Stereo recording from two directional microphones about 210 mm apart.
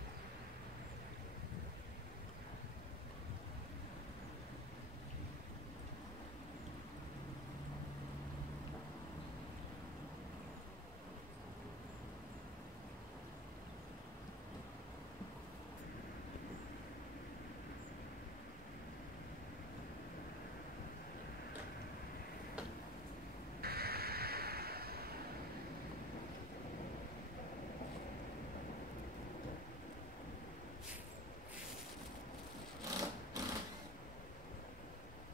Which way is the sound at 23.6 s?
50° right (ahead or behind).